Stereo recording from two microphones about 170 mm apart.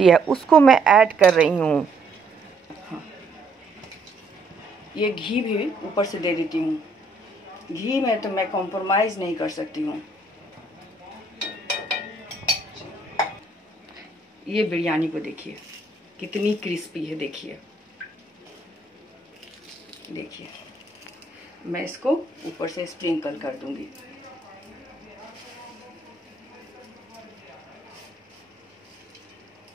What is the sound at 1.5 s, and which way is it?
Speech, 5° left (ahead or behind).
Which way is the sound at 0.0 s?
Centre (ahead or behind).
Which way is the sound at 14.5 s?
Centre (ahead or behind).